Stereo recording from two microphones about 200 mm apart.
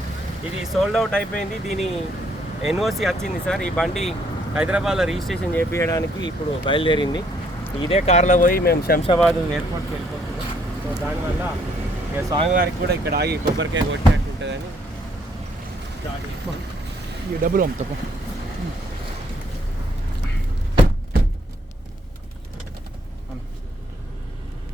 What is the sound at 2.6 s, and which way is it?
Speech, centre (ahead or behind).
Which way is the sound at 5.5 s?
15° left (ahead or behind).